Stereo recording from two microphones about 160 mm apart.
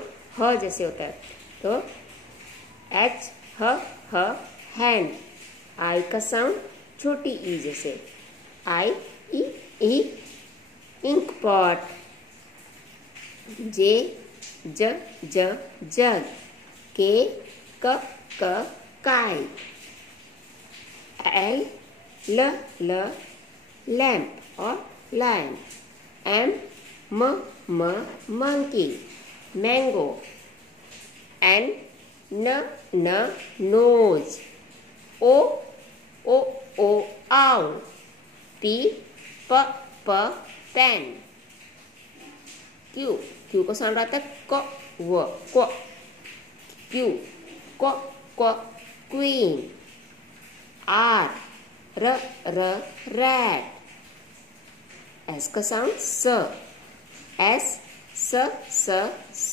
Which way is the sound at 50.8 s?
25° left (ahead or behind).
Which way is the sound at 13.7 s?
20° left (ahead or behind).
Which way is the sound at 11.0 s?
20° left (ahead or behind).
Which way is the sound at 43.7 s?
25° left (ahead or behind).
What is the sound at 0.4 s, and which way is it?
A woman's voice, 15° left (ahead or behind).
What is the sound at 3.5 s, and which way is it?
A woman's voice, 15° left (ahead or behind).